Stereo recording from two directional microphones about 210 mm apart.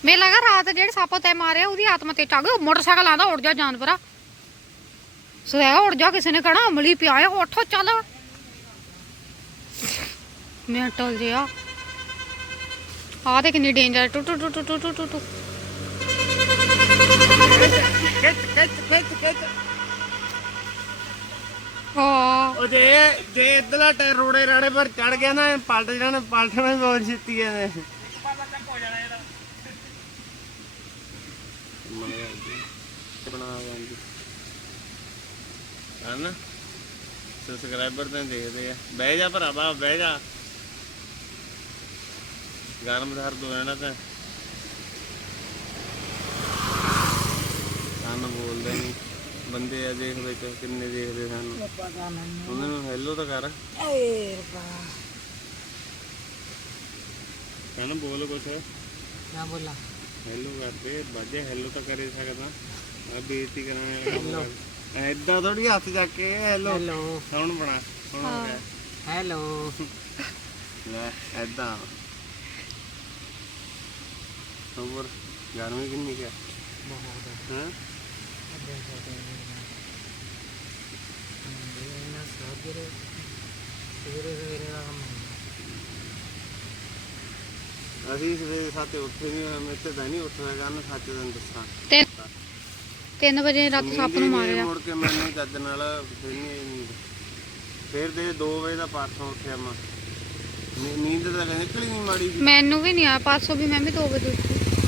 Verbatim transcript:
ਮੈਨੂੰ ਲੱਗਾ ਰਾਤ ਜਿਹੜੇ ਸੱਪ ਤੇ ਮਾਰੇ ਉਹਦੀ ਆਤਮਾ ਤੇ ਚੜ ਗਈ। ਮੋਟਰਸਾਈਕਲ ਆਂਦਾ ਉੱਡ ਜਾ ਜਾਨਵਰਾ ਸਵੇਗਾ ਉੱਡ ਜਾ। ਕਿਸੇ ਨੇ ਕਹਿਣਾ ਅਮਲੀ ਪਿਆ ਹੈ ਉੱਠੋ ਚੱਲ। ਮੈਂਟਲ ਜਿਹਾ ਆ ਤੇ ਕਿੰਨੀ danger to to to to to to to ਉਹ ਜੇ ਜੇ ਇਧਰਲਾ ਟਾਇਰ ਰੋੜੇ ਰਾੜੇ ਪਰ ਚੜ ਗਿਆ ਨਾ ਪਲਟ ਜਾਣਾ ਪਲਟਣਾ ਬਹੁਤ ਛੇਤੀ ਹੈ। ਹਨ ਸਬਸਕ੍ਰਾਈਬਰ ਤਾਂ ਦੇਖਦੇ ਆ। ਬਹਿ ਜਾ ਭਰਾਵਾ ਬਹਿ ਜਾ। ਗਰਮ ਦਰਦ ਹੋ ਜਾਣਾ ਤਾਂ ਸਾਨੂੰ ਬੋਲਦੇ ਨਹੀਂ ਬੰਦੇ ਆ। ਦੇਖ ਵਿੱਚ ਕਿੰਨੇ ਦੇਖਦੇ ਸਾਨੂੰ। ਉਹਨਾਂ ਨੂੰ ਹੈਲੋ ਤਾਂ ਕਰ। ਕਹਿੰਦਾ ਬੋਲ ਕੁਛ ਨਾ ਬੋਲਾ। ਹੈਲੋ ਕਰਦੇ ਬਾਜੇ ਹੈਲੋ ਤਾਂ ਕਰੇ ਸਕਦਾ। ਆ ਬੇਇੱਜ਼ਤੀ ਕਰਾਂਗੇ ਏਦਾਂ ਥੋੜੀ ਹੱਥ ਚੱਕ ਕੇ ਹੈਲੋ ਹੁਣ ਬਣਾ ਹੁਣ ਹੋ ਗਿਆ ਹੈਲੋ ਲੈ ਏਦਾਂ। ਹੋਰ ਗਰਮੀ ਕਿੰਨੀ ਕੁ ਹੈ? ਹਾਂ ਅਸੀਂ ਸਵੇਰੇ ਸੱਤ ਉੱਠੇ ਨਹੀਂ ਹੋਏ। ਮੈਂ ਤੇ ਤਾਂ ਨਹੀਂ ਉੱਠਣਾ ਕਰਨ ਸੱਚ ਦਿਨ ਦੱਸਾਂ ਤੇ ਤਿੰਨ ਵਜੇ ਰਾਤ ਸੱਪ ਨੂੰ ਮਾਰਿਆ। ਮੁੜ ਕੇ ਮੈਨੂੰ ਚੱਜ ਨਾਲ ਫਿਰ ਦੇ ਦੋ ਵਜੇ ਦਾ ਪਰਸੋਂ ਉੱਠਿਆ ਮੈਂ। ਨੀਂਦ ਤਾਂ ਨਿਕਲੀ ਨਹੀਂ ਮਾੜੀ। ਮੈਨੂੰ ਵੀ ਨਹੀਂ ਆ ਪਰਸੋਂ ਵੀ ਮੈਂ ਵੀ ਦੋ ਵਜੇ ਉੱਠੀ।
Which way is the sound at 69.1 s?
15° left (ahead or behind).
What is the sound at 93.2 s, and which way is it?
Speech, 15° left (ahead or behind).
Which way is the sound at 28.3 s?
45° right (ahead or behind).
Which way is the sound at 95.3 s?
20° left (ahead or behind).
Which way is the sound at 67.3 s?
45° left (ahead or behind).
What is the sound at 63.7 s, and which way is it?
Speech, 40° left (ahead or behind).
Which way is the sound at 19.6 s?
35° right (ahead or behind).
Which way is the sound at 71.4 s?
10° left (ahead or behind).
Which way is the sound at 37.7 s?
30° left (ahead or behind).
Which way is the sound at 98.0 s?
15° left (ahead or behind).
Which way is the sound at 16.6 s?
10° left (ahead or behind).